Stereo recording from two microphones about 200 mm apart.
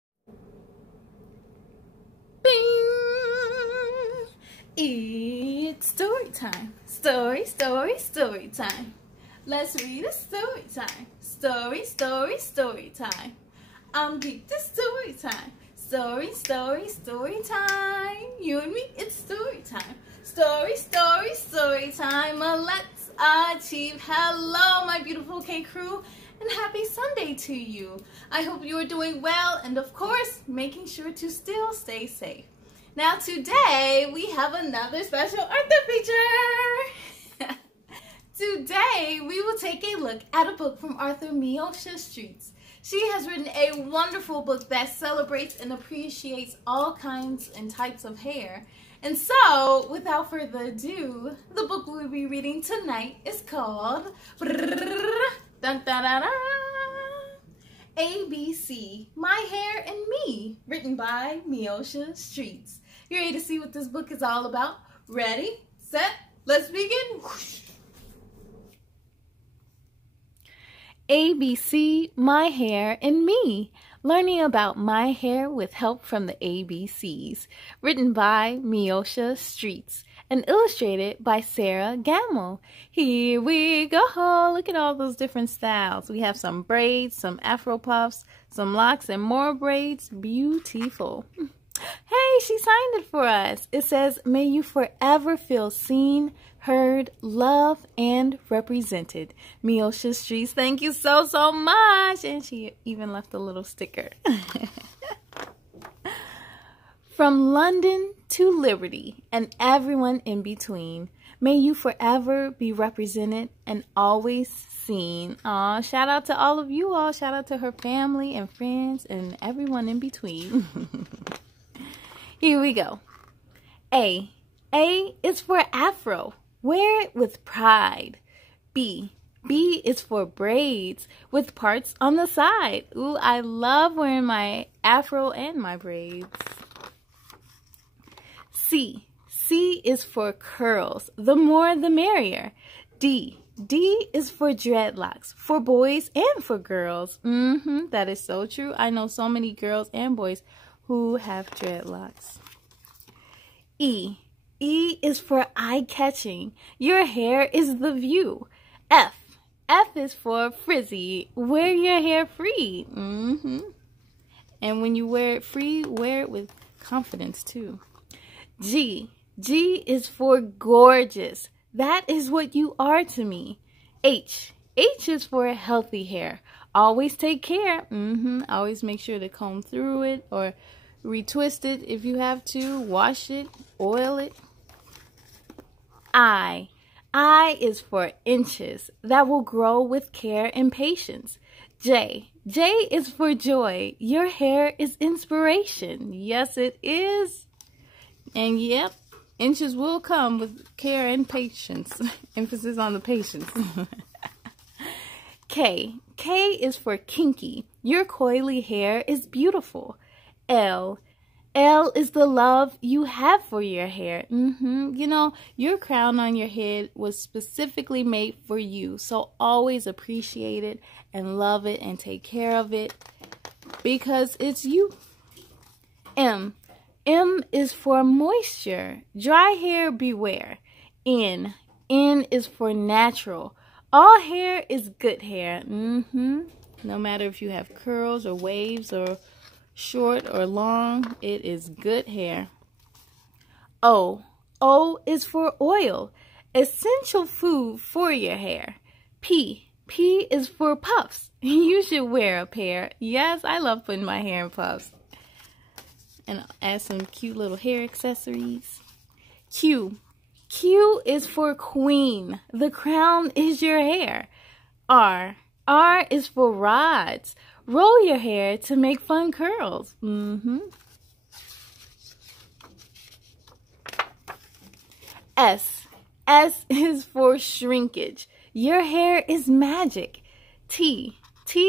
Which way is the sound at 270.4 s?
25° right (ahead or behind).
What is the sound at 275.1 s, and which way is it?
Zipper, 15° right (ahead or behind).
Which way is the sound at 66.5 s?
Centre (ahead or behind).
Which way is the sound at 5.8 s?
15° left (ahead or behind).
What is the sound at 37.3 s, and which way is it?
Cough, centre (ahead or behind).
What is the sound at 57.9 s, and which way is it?
A woman's voice, centre (ahead or behind).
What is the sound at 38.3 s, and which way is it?
A woman's voice, 5° left (ahead or behind).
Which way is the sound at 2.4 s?
65° left (ahead or behind).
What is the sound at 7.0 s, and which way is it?
A woman's voice, centre (ahead or behind).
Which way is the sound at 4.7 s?
45° left (ahead or behind).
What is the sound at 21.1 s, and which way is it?
A woman's voice, centre (ahead or behind).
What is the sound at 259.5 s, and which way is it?
Speech, 15° right (ahead or behind).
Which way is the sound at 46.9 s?
Centre (ahead or behind).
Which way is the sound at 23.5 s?
Centre (ahead or behind).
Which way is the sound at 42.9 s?
Centre (ahead or behind).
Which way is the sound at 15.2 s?
Centre (ahead or behind).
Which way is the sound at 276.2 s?
10° right (ahead or behind).